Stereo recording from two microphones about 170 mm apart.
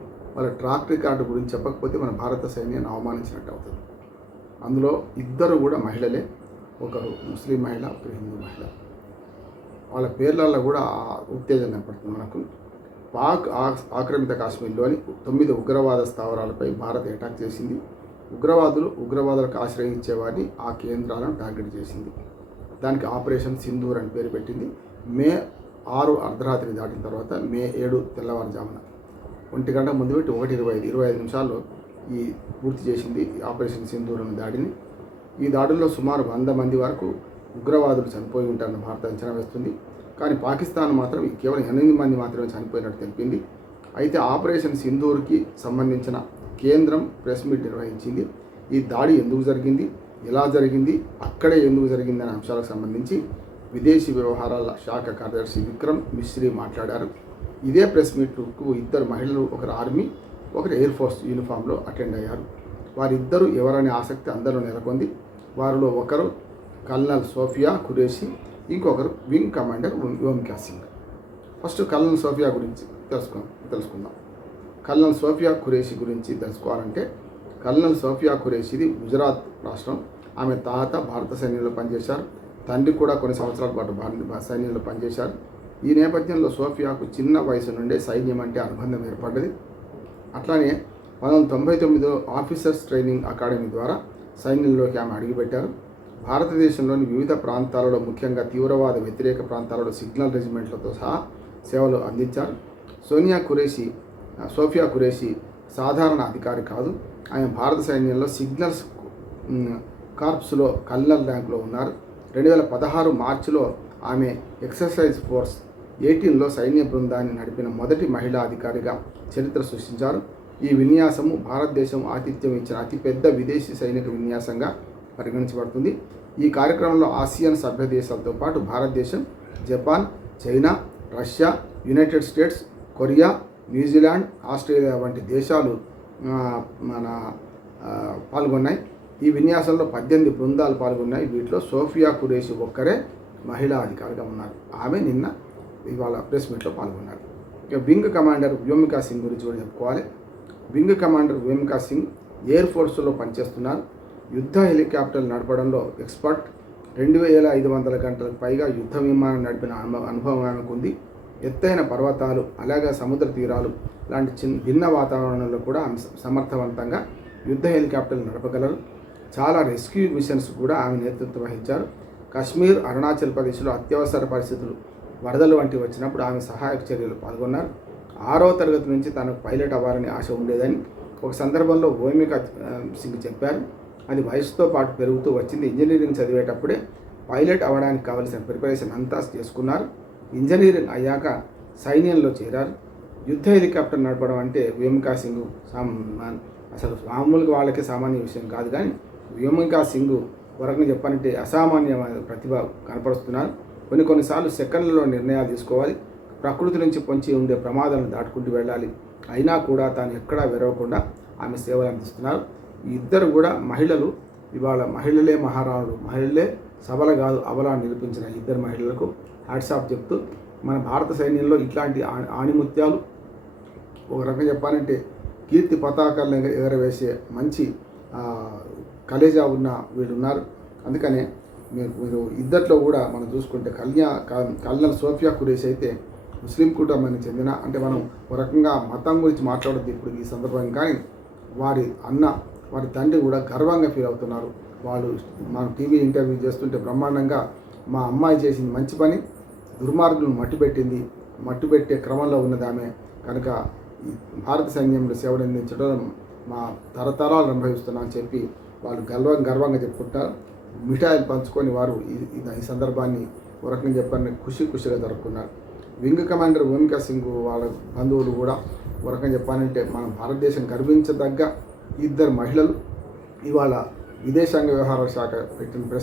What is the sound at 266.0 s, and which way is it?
Speech, 15° right (ahead or behind).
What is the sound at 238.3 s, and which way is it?
Speech, 10° right (ahead or behind).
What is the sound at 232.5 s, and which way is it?
Speech, 15° right (ahead or behind).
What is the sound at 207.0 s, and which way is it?
Speech, 10° right (ahead or behind).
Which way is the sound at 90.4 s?
10° right (ahead or behind).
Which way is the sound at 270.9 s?
10° right (ahead or behind).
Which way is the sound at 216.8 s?
10° right (ahead or behind).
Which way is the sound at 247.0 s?
10° right (ahead or behind).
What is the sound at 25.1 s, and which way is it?
A man's voice, 10° right (ahead or behind).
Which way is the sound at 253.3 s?
10° right (ahead or behind).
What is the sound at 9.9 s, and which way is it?
Speech, 10° right (ahead or behind).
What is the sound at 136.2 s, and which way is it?
Speech, 10° right (ahead or behind).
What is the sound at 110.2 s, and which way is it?
A man's voice, 10° right (ahead or behind).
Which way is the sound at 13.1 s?
10° right (ahead or behind).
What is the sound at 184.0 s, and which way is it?
Speech, 10° right (ahead or behind).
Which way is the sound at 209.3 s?
10° right (ahead or behind).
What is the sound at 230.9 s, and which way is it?
Speech, 15° right (ahead or behind).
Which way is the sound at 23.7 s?
10° right (ahead or behind).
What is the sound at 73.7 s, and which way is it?
Speech, 10° right (ahead or behind).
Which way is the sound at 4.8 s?
10° right (ahead or behind).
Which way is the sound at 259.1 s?
15° right (ahead or behind).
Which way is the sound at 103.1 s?
10° right (ahead or behind).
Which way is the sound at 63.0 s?
10° right (ahead or behind).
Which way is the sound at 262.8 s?
15° right (ahead or behind).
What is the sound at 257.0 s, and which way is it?
Speech, 10° right (ahead or behind).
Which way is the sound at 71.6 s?
10° right (ahead or behind).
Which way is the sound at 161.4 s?
10° right (ahead or behind).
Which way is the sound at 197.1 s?
10° right (ahead or behind).